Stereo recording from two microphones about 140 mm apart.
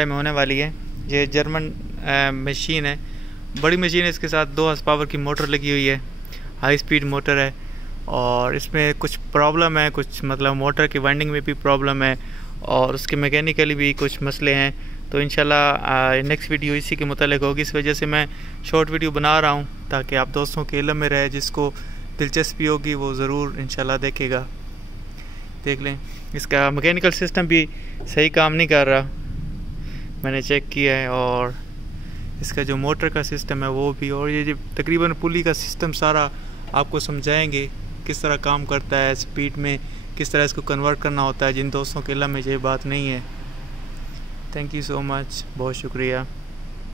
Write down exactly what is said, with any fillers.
में होने वाली है। ये जर्मन मशीन है, बड़ी मशीन है। इसके साथ दो हॉर्स पावर की मोटर लगी हुई है, हाई स्पीड मोटर है। और इसमें कुछ प्रॉब्लम है, कुछ मतलब मोटर की वाइंडिंग में भी प्रॉब्लम है और उसके मैकेनिकली भी कुछ मसले हैं। तो इंशाल्लाह नेक्स्ट वीडियो इसी के मुतालिक होगी। इस वजह से मैं शॉर्ट वीडियो बना रहा हूँ ताकि आप दोस्तों के इल्म में रहे। जिसको दिलचस्पी होगी वो ज़रूर इंशाल्लाह देखेगा, देख लें। इसका मैकेनिकल सिस्टम भी सही काम नहीं कर रहा, मैंने चेक किया है। और इसका जो मोटर का सिस्टम है वो भी, और ये तकरीबन पुली का सिस्टम सारा आपको समझाएंगे किस तरह काम करता है, स्पीड में किस तरह इसको कन्वर्ट करना होता है। जिन दोस्तों के इल्म में ये बात नहीं है, थैंक यू सो मच, बहुत शुक्रिया।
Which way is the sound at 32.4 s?
20° right (ahead or behind).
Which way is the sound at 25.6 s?
25° right (ahead or behind).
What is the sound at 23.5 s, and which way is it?
Speech, 25° right (ahead or behind).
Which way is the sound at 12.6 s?
5° left (ahead or behind).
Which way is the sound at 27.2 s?
15° left (ahead or behind).